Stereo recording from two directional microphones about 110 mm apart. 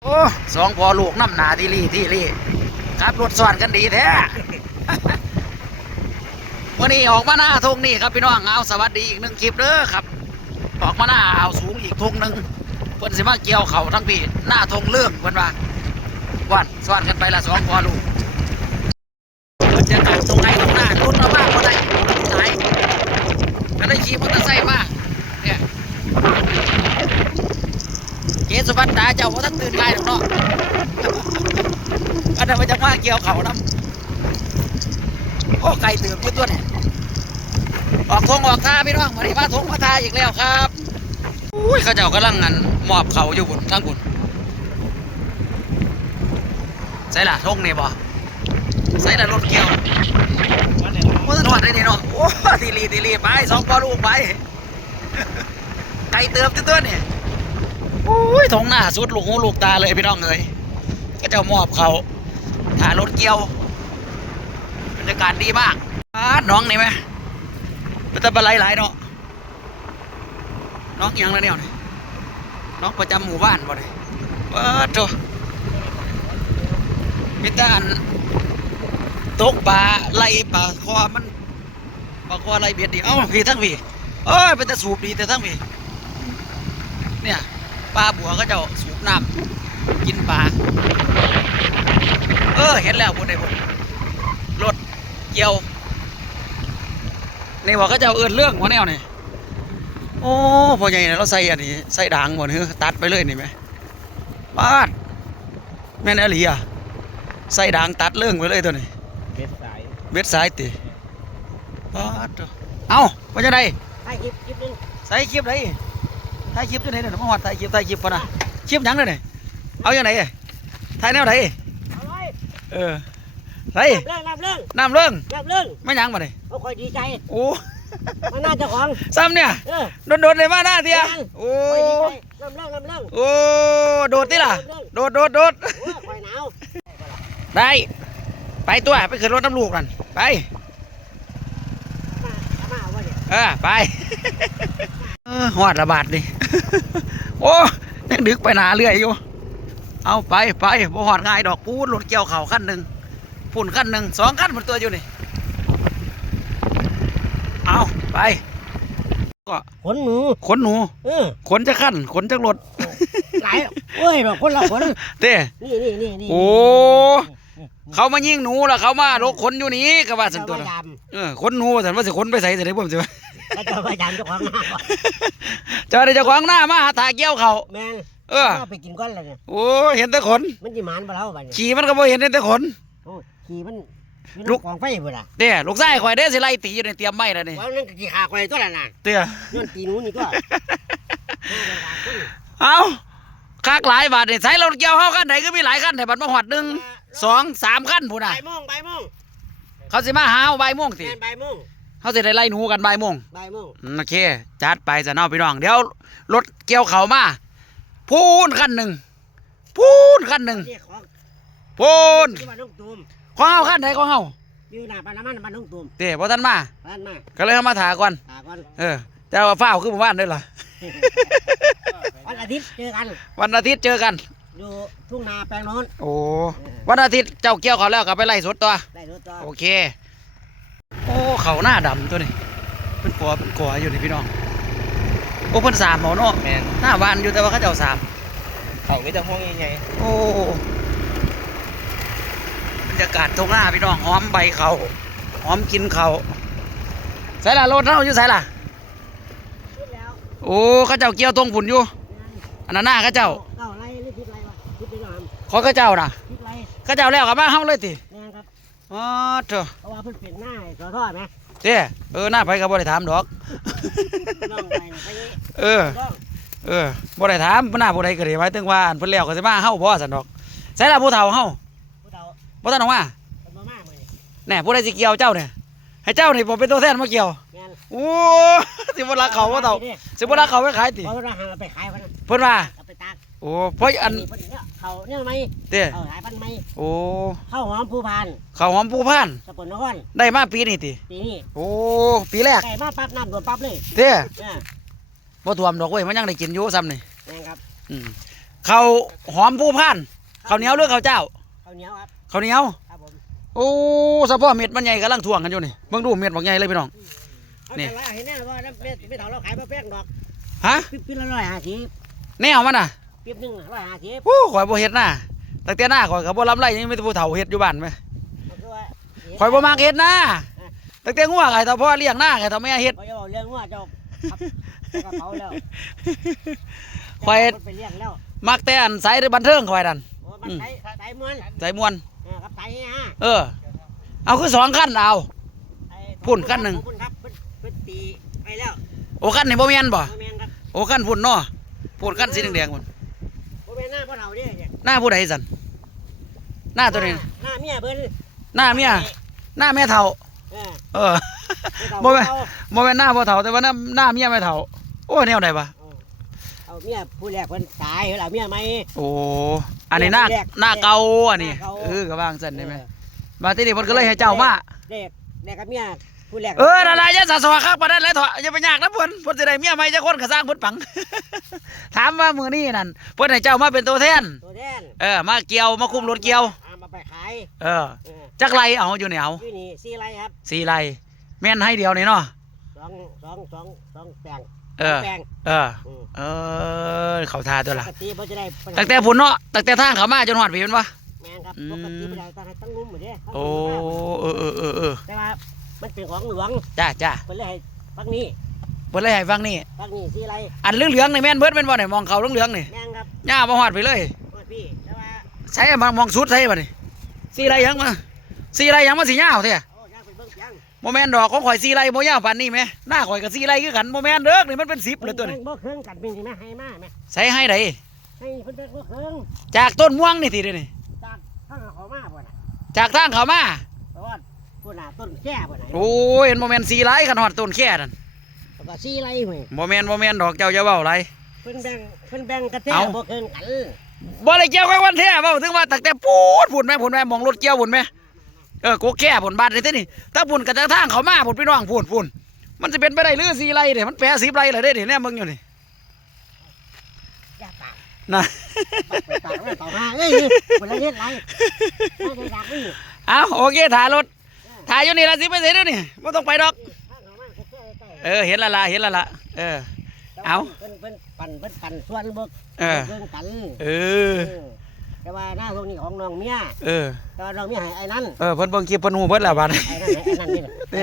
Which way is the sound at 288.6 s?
15° right (ahead or behind).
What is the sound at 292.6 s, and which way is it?
Speech, 45° right (ahead or behind).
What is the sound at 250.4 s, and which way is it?
Speech, 35° right (ahead or behind).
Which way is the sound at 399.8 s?
45° right (ahead or behind).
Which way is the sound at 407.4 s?
15° left (ahead or behind).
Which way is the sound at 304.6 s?
25° right (ahead or behind).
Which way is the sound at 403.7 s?
25° right (ahead or behind).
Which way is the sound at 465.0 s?
60° right (ahead or behind).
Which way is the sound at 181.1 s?
50° right (ahead or behind).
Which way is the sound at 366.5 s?
25° right (ahead or behind).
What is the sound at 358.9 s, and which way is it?
Speech, 25° right (ahead or behind).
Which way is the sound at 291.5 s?
25° right (ahead or behind).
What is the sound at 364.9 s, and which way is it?
Speech, 60° right (ahead or behind).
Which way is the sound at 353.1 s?
35° right (ahead or behind).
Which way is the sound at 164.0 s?
55° right (ahead or behind).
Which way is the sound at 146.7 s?
40° right (ahead or behind).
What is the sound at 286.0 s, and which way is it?
Speech, 60° right (ahead or behind).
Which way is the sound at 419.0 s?
35° right (ahead or behind).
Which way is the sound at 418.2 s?
60° right (ahead or behind).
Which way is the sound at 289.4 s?
50° right (ahead or behind).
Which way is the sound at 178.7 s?
45° right (ahead or behind).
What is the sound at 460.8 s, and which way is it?
Speech, 60° right (ahead or behind).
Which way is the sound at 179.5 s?
Centre (ahead or behind).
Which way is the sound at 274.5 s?
20° right (ahead or behind).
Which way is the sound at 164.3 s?
75° right (ahead or behind).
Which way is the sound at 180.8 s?
25° right (ahead or behind).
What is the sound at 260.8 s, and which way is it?
Speech, 40° left (ahead or behind).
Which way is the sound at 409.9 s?
40° left (ahead or behind).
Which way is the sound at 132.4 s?
35° right (ahead or behind).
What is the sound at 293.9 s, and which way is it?
Speech, 30° right (ahead or behind).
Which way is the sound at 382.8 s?
60° right (ahead or behind).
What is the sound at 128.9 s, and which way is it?
Speech, 10° right (ahead or behind).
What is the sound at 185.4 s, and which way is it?
A man's voice, 10° right (ahead or behind).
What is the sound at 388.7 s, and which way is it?
Speech, 10° right (ahead or behind).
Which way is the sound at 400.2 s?
30° right (ahead or behind).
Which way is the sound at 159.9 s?
80° right.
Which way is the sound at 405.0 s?
45° left (ahead or behind).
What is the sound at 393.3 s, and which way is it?
Speech, 20° right (ahead or behind).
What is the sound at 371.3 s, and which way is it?
Speech, 20° right (ahead or behind).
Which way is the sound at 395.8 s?
55° right (ahead or behind).